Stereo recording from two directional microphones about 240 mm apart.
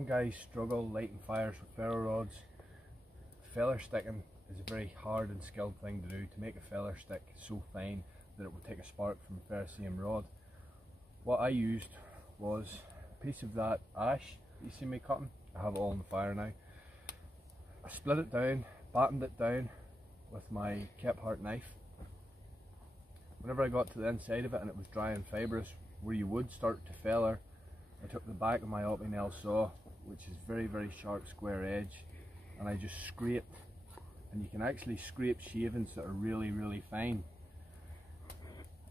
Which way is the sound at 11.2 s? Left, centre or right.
Centre.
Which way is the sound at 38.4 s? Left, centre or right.
Centre.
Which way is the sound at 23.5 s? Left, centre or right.
Centre.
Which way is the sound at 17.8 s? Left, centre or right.
Centre.